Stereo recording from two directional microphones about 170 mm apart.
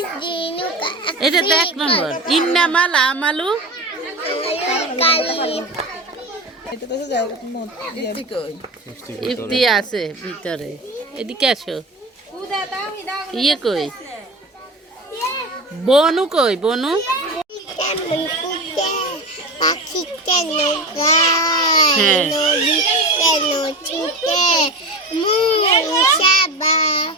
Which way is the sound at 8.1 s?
30° left (ahead or behind).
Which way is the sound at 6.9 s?
85° left.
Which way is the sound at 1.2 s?
Centre (ahead or behind).